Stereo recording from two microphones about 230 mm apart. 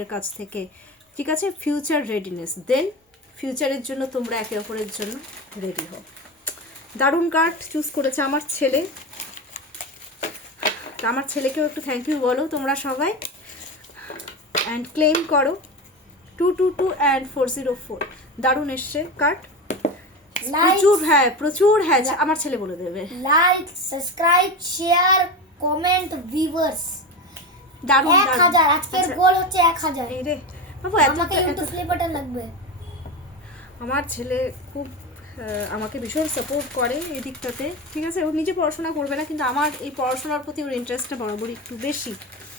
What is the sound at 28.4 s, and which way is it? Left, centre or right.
A woman's voice, centre.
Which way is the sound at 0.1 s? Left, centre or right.
Centre.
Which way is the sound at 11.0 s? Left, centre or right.
Centre.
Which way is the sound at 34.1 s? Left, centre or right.
Centre.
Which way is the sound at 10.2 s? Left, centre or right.
Left.